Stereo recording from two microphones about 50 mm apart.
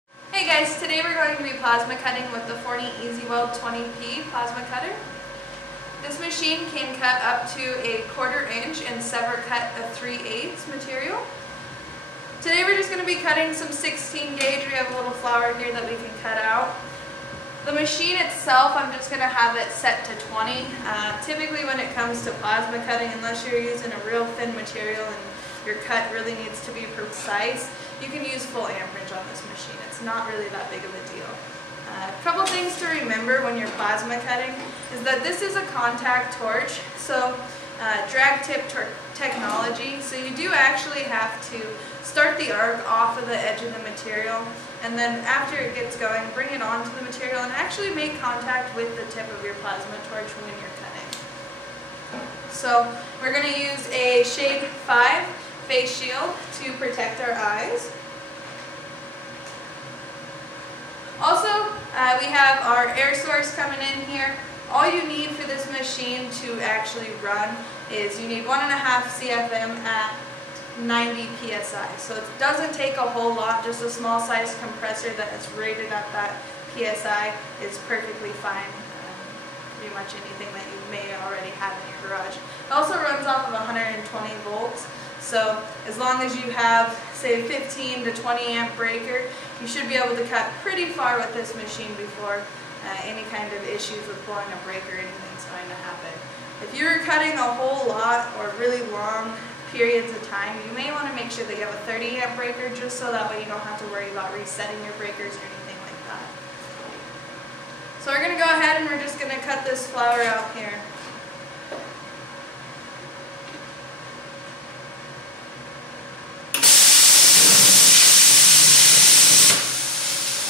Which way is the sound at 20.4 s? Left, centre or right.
Centre.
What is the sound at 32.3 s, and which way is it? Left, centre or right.
A woman's voice, centre.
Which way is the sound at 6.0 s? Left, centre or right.
Centre.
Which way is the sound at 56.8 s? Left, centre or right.
Left.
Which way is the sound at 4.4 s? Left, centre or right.
Left.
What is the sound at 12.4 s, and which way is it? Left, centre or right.
A woman's voice, centre.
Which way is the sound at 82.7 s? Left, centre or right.
Centre.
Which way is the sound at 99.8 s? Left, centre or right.
Centre.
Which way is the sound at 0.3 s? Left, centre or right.
Centre.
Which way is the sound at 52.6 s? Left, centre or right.
Centre.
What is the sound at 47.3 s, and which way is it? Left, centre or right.
A woman's voice, centre.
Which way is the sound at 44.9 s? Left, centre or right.
Centre.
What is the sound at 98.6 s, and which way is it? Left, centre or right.
A woman's voice, centre.